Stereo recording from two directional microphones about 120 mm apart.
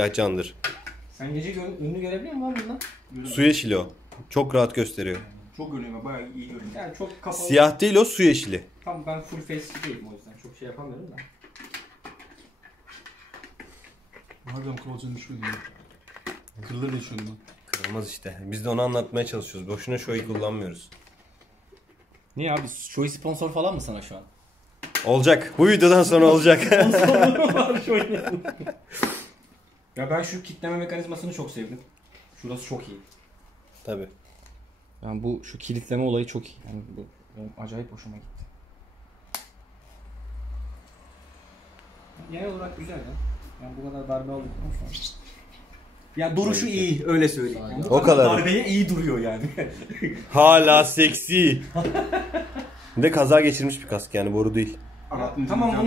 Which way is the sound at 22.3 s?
70° right (ahead or behind).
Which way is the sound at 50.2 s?
15° right (ahead or behind).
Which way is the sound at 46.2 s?
15° right (ahead or behind).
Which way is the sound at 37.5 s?
30° right (ahead or behind).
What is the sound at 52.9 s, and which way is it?
Speech, 20° right (ahead or behind).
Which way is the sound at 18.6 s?
10° right (ahead or behind).